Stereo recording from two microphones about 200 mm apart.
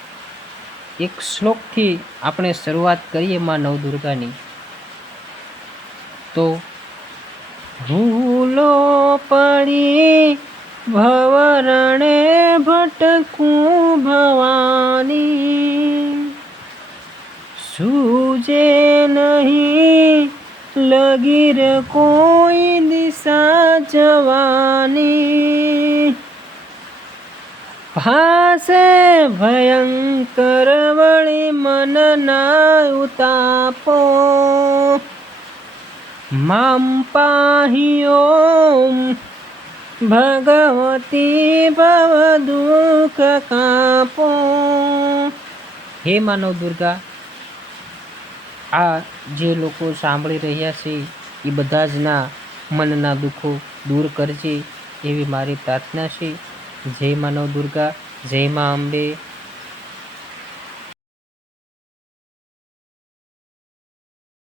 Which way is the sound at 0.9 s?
Centre (ahead or behind).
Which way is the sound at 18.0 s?
10° right (ahead or behind).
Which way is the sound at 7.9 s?
10° right (ahead or behind).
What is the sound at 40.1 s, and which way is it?
Speech, 10° right (ahead or behind).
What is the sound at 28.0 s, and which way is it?
Speech, 5° right (ahead or behind).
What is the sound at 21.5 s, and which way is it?
Speech, 10° right (ahead or behind).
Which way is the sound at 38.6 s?
20° right (ahead or behind).